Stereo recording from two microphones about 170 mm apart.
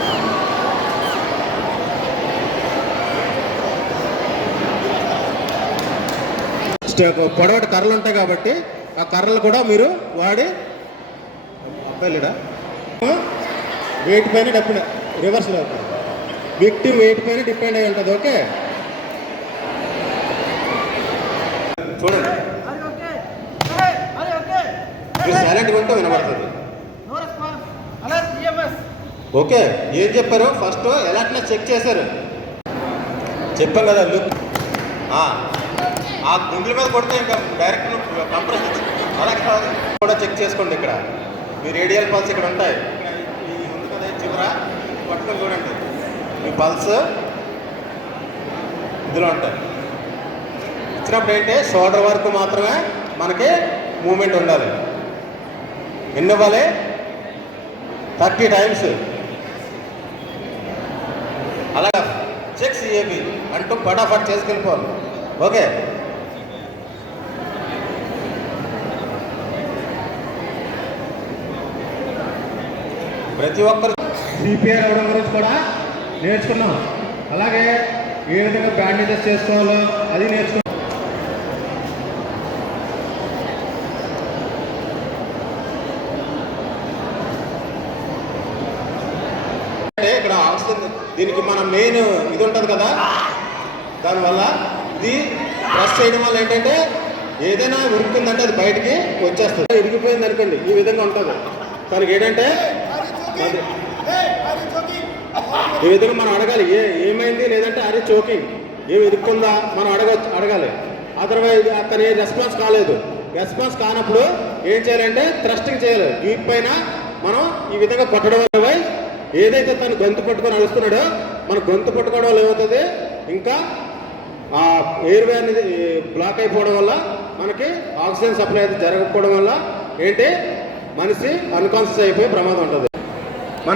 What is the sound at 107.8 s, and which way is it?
A man's voice, 60° right (ahead or behind).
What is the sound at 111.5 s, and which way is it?
A man's voice, 65° right (ahead or behind).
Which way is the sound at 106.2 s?
60° right (ahead or behind).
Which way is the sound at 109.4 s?
65° right (ahead or behind).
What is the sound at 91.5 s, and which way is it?
A man's voice, 55° right (ahead or behind).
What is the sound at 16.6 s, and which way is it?
A woman's voice, 65° right (ahead or behind).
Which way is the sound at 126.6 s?
60° right (ahead or behind).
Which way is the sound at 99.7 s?
65° right (ahead or behind).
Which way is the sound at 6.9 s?
70° right (ahead or behind).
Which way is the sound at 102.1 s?
60° right (ahead or behind).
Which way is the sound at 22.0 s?
50° right (ahead or behind).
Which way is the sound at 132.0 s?
60° right (ahead or behind).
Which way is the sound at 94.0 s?
55° right (ahead or behind).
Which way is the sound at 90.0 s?
55° right (ahead or behind).